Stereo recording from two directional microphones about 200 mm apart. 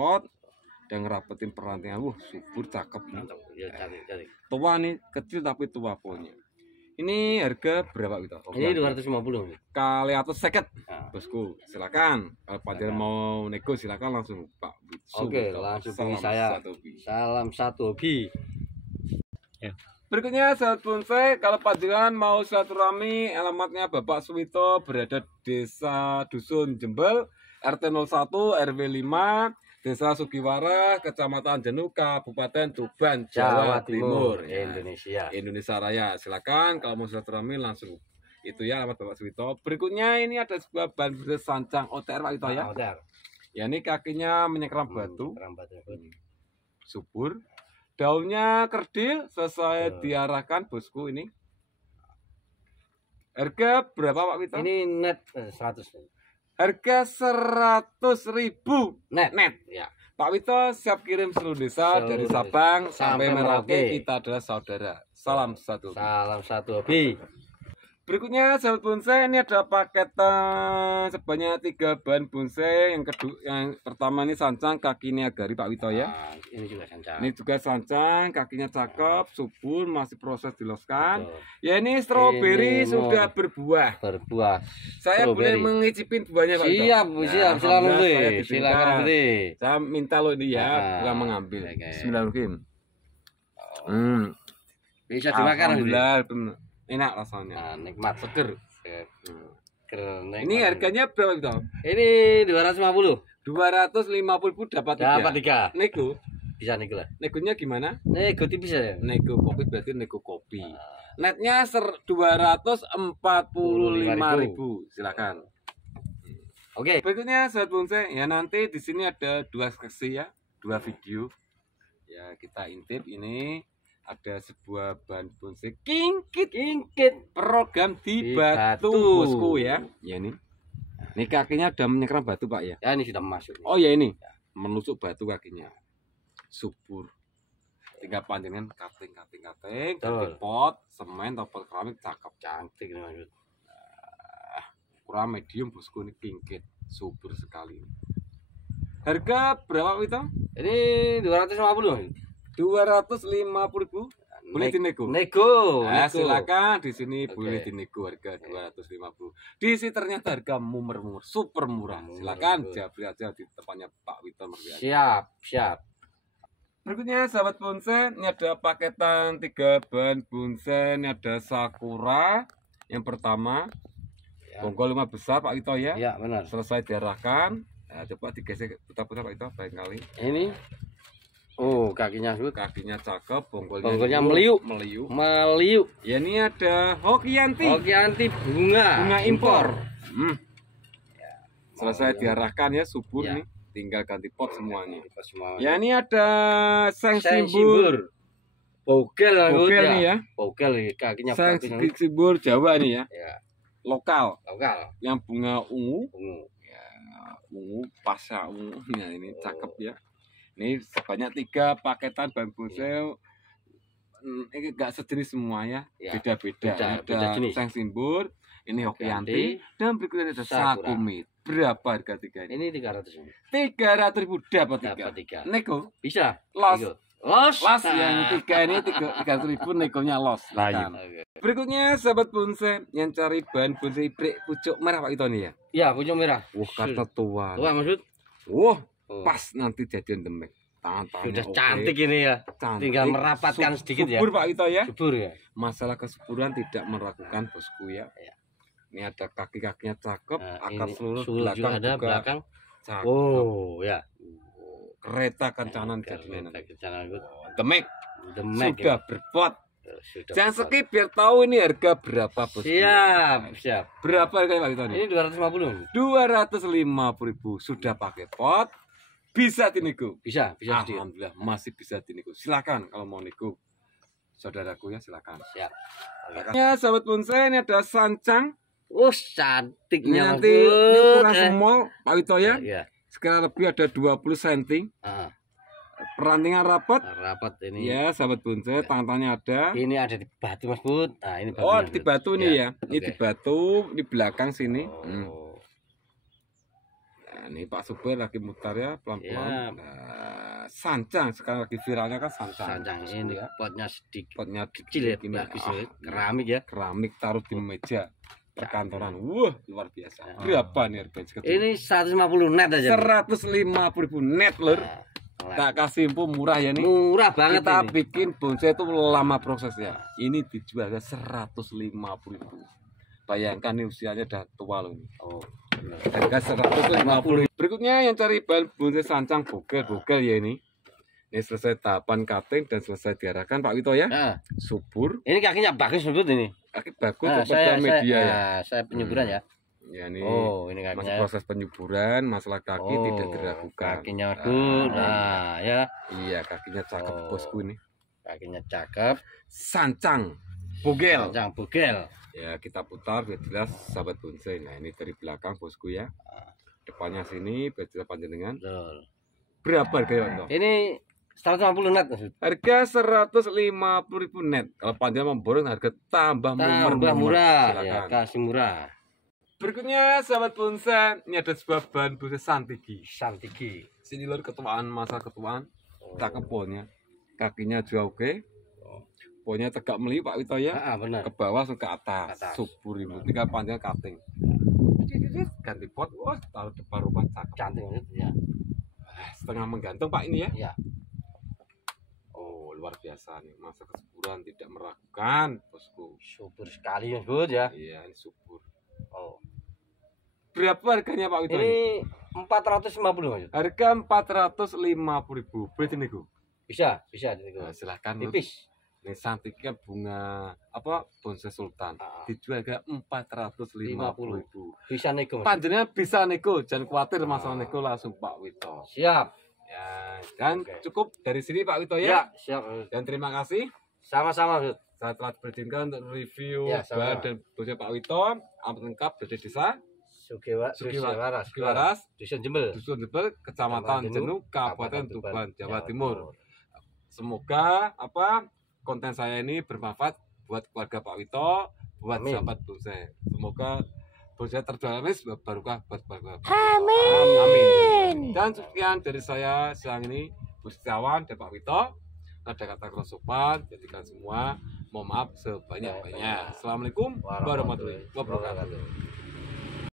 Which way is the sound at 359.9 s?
40° right (ahead or behind).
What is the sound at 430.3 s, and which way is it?
Speech, 15° left (ahead or behind).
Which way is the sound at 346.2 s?
50° right (ahead or behind).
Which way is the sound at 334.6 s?
45° right (ahead or behind).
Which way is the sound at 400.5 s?
30° right (ahead or behind).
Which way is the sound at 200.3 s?
45° left (ahead or behind).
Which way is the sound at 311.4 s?
45° left (ahead or behind).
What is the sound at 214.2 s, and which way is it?
Speech, 30° right (ahead or behind).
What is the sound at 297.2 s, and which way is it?
Speech, 40° right (ahead or behind).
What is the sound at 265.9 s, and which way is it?
A man's voice, 25° right (ahead or behind).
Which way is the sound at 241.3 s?
35° left (ahead or behind).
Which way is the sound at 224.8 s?
35° left (ahead or behind).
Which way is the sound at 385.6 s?
20° right (ahead or behind).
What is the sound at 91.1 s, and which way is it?
Speech, 25° right (ahead or behind).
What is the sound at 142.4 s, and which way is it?
Speech, 25° left (ahead or behind).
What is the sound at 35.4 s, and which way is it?
Speech, 45° right (ahead or behind).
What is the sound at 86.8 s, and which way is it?
Speech, 25° left (ahead or behind).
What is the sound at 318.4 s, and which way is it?
Speech, 20° right (ahead or behind).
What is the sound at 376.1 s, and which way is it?
Speech, 25° right (ahead or behind).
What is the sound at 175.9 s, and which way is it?
Speech, 30° left (ahead or behind).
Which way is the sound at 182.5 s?
55° right (ahead or behind).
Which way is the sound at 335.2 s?
35° left (ahead or behind).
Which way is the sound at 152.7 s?
30° right (ahead or behind).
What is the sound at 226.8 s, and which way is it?
Speech, 35° left (ahead or behind).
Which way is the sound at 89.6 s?
40° right (ahead or behind).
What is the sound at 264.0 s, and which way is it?
A man's voice, 25° right (ahead or behind).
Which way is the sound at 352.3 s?
40° right (ahead or behind).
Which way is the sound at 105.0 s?
25° left (ahead or behind).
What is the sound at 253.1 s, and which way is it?
Speech, 35° left (ahead or behind).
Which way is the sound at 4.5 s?
35° right (ahead or behind).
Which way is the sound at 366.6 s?
35° left (ahead or behind).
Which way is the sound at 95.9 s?
25° right (ahead or behind).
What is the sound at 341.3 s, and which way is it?
Speech, 55° right (ahead or behind).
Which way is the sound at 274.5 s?
35° right (ahead or behind).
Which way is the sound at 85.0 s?
50° right (ahead or behind).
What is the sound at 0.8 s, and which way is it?
Speech, 40° right (ahead or behind).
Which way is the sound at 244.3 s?
35° right (ahead or behind).